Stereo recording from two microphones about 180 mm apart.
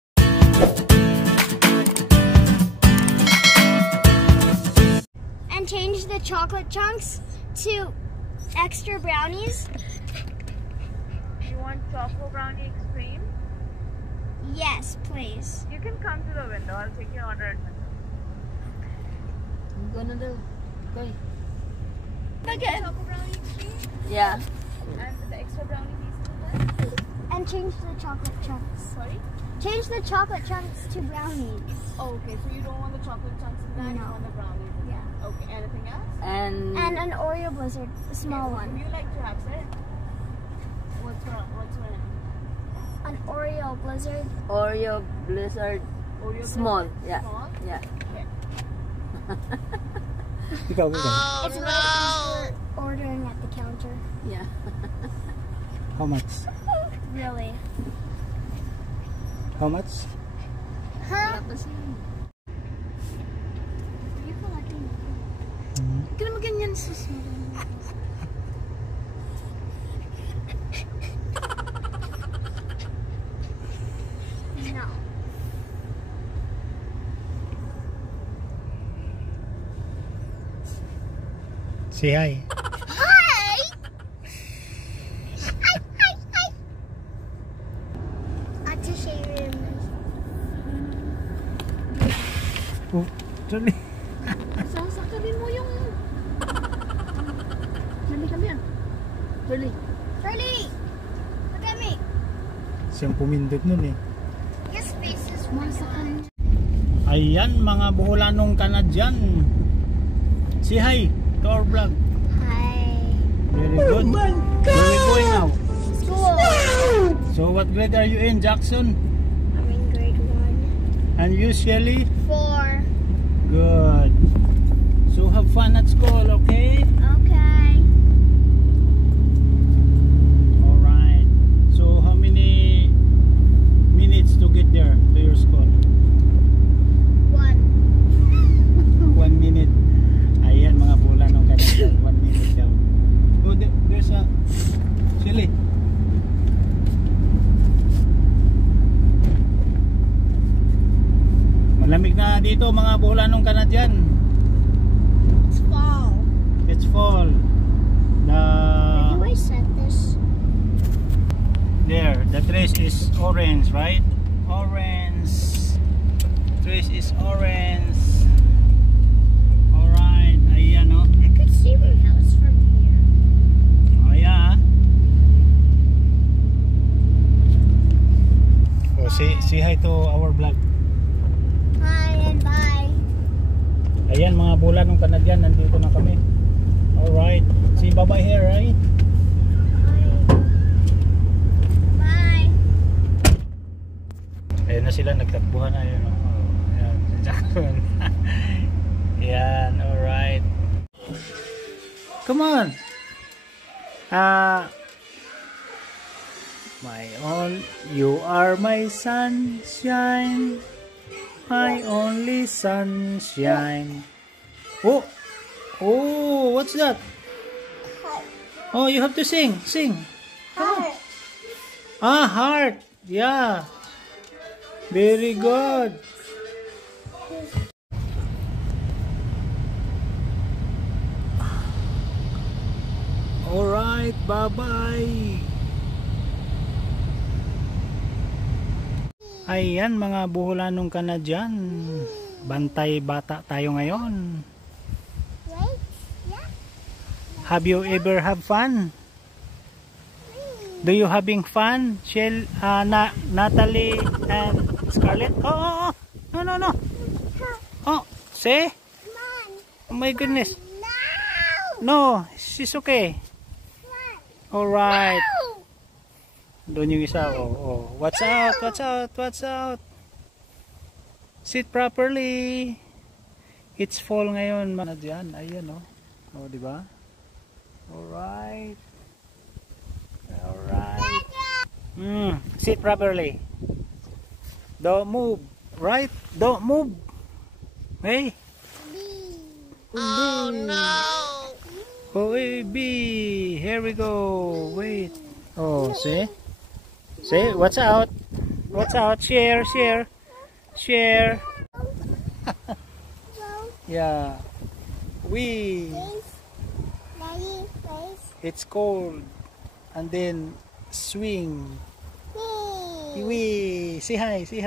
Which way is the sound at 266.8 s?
10° right (ahead or behind).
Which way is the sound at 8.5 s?
35° left (ahead or behind).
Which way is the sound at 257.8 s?
10° right (ahead or behind).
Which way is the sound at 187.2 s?
40° right (ahead or behind).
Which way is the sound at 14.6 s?
30° left (ahead or behind).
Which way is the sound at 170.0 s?
10° right (ahead or behind).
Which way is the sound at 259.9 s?
10° right (ahead or behind).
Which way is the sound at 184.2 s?
40° right (ahead or behind).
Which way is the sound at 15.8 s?
15° right (ahead or behind).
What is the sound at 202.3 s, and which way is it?
Music, 10° right (ahead or behind).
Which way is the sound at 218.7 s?
10° right (ahead or behind).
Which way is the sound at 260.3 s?
10° right (ahead or behind).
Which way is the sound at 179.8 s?
30° right (ahead or behind).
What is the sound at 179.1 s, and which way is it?
Speech, 40° right (ahead or behind).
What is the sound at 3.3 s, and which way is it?
Music, centre (ahead or behind).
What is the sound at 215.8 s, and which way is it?
Music, 10° right (ahead or behind).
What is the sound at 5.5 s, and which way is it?
Vehicle, 30° left (ahead or behind).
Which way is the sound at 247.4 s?
5° right (ahead or behind).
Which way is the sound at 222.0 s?
5° right (ahead or behind).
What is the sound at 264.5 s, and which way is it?
Speech, 5° right (ahead or behind).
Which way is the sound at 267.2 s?
Centre (ahead or behind).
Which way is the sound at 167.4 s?
10° right (ahead or behind).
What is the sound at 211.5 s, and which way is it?
Music, 10° right (ahead or behind).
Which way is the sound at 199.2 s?
5° left (ahead or behind).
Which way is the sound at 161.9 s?
10° right (ahead or behind).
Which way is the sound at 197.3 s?
5° left (ahead or behind).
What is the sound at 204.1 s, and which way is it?
Music, 10° right (ahead or behind).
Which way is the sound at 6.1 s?
30° left (ahead or behind).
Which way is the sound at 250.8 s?
10° right (ahead or behind).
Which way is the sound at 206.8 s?
5° right (ahead or behind).